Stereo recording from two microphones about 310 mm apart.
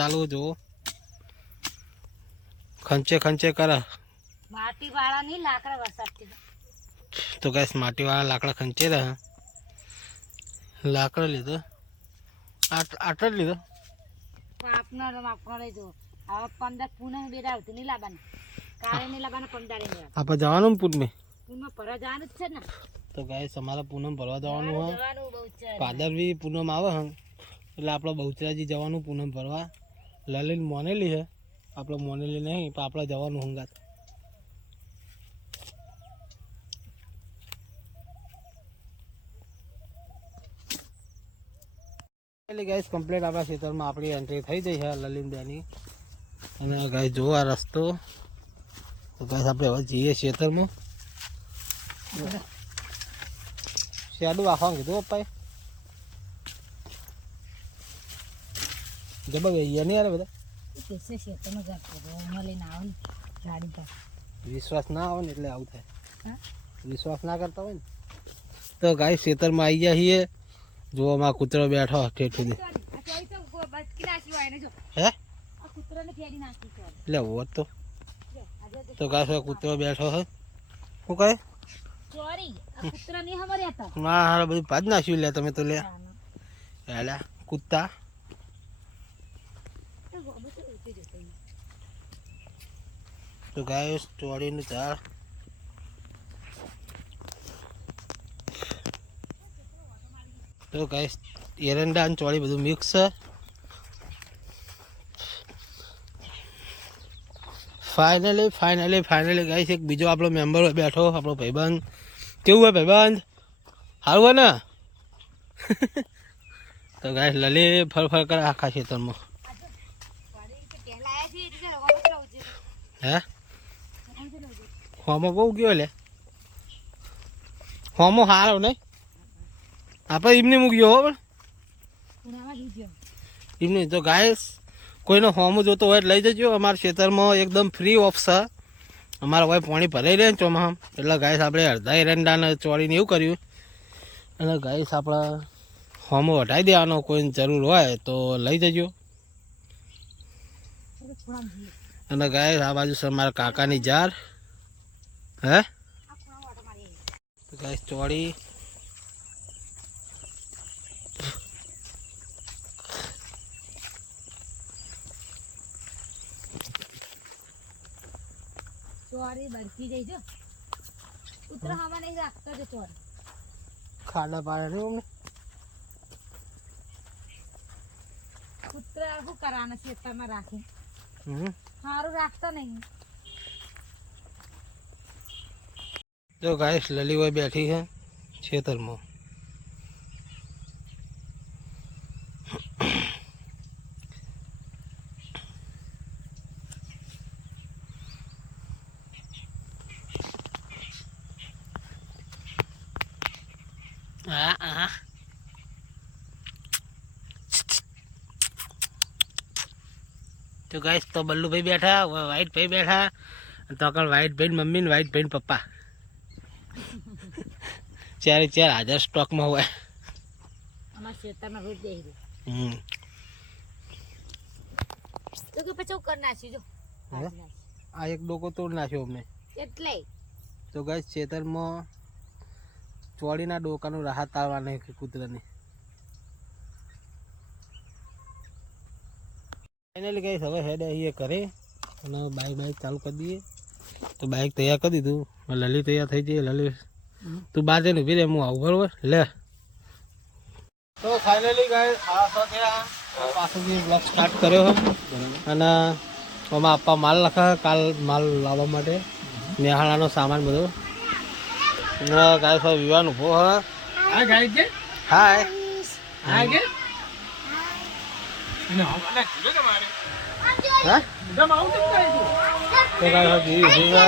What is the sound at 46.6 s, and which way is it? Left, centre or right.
Speech, right.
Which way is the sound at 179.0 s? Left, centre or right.
Centre.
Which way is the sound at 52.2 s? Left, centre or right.
Centre.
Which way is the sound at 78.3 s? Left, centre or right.
Centre.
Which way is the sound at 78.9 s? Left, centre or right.
Centre.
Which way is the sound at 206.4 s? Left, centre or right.
Centre.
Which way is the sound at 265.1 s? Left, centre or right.
Centre.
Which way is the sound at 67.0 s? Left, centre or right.
Centre.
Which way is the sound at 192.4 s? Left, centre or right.
Centre.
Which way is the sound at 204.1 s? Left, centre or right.
Centre.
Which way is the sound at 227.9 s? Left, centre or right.
Centre.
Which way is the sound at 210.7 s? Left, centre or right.
Centre.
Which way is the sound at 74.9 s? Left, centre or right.
Centre.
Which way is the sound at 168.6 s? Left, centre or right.
Right.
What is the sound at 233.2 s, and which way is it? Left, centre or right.
Insect, centre.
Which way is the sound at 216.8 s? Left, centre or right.
Centre.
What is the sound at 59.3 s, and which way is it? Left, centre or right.
Speech, centre.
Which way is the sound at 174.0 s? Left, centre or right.
Centre.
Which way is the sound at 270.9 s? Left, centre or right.
Centre.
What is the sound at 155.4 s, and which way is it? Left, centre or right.
Speech, centre.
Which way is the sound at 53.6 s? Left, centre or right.
Right.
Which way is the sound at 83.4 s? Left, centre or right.
Centre.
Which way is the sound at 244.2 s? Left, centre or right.
Centre.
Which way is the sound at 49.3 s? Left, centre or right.
Centre.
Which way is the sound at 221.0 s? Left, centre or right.
Centre.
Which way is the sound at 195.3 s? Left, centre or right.
Centre.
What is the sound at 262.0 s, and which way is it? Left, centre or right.
Speech, centre.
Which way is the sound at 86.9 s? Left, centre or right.
Centre.